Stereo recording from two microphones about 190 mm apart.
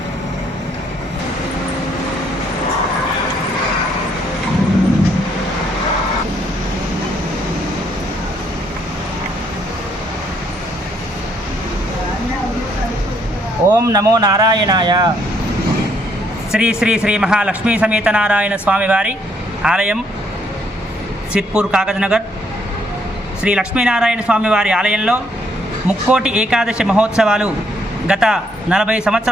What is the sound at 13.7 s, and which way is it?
A man's voice, 15° right (ahead or behind).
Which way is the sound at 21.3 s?
5° right (ahead or behind).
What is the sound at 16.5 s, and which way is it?
A man's voice, 5° right (ahead or behind).